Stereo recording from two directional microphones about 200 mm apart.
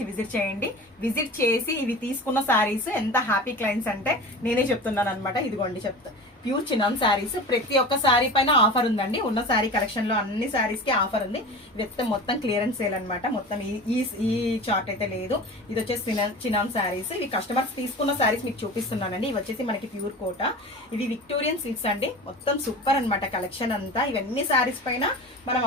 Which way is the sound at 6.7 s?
25° left (ahead or behind).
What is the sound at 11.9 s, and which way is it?
A woman's voice, 25° left (ahead or behind).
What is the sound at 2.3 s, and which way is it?
A woman's voice, 10° left (ahead or behind).